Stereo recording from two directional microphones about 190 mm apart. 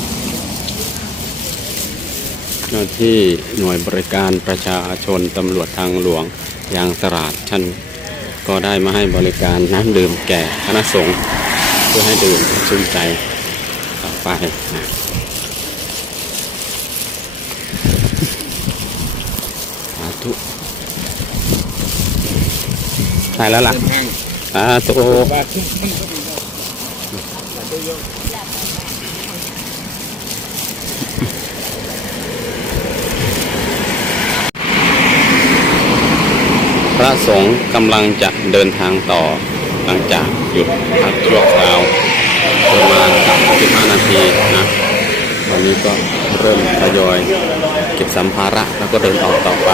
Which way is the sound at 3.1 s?
5° left (ahead or behind).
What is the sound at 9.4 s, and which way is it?
Speech, 20° left (ahead or behind).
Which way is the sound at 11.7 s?
10° left (ahead or behind).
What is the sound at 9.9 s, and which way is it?
Speech, centre (ahead or behind).